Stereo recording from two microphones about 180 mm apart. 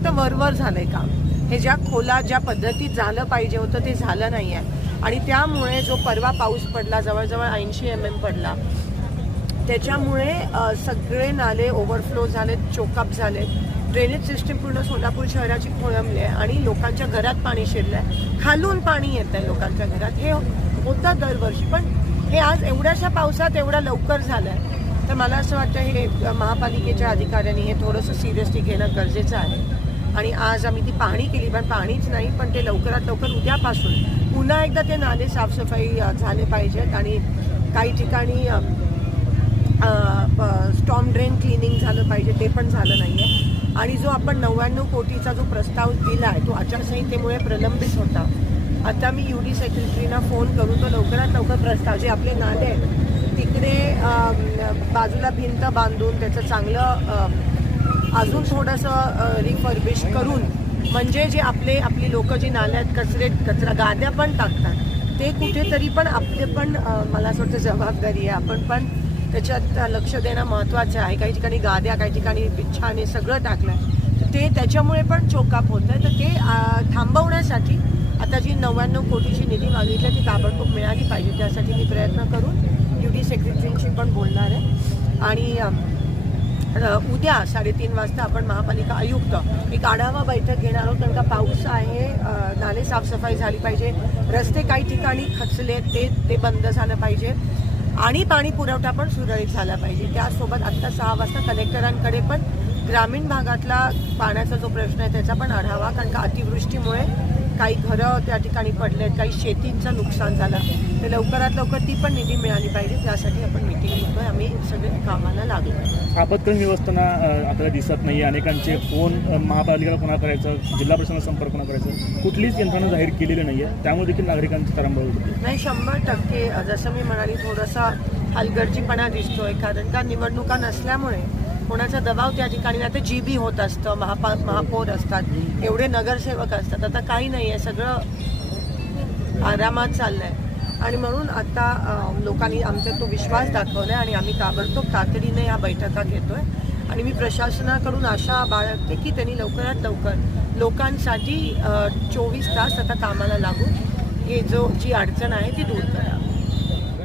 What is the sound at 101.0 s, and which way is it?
Speech, 10° right (ahead or behind).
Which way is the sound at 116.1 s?
55° left (ahead or behind).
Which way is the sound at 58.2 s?
10° right (ahead or behind).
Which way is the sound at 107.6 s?
10° right (ahead or behind).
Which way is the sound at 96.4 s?
10° right (ahead or behind).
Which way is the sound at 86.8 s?
10° right (ahead or behind).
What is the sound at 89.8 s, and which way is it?
Speech, 10° right (ahead or behind).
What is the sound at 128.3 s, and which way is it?
Speech, 5° right (ahead or behind).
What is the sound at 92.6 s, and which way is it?
Speech, 10° right (ahead or behind).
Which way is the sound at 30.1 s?
5° right (ahead or behind).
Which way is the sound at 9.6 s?
10° right (ahead or behind).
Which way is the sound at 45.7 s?
10° right (ahead or behind).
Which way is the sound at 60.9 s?
10° right (ahead or behind).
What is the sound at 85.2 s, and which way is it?
Speech, 10° right (ahead or behind).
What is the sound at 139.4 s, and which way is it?
Speech, 5° right (ahead or behind).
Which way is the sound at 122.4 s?
50° left (ahead or behind).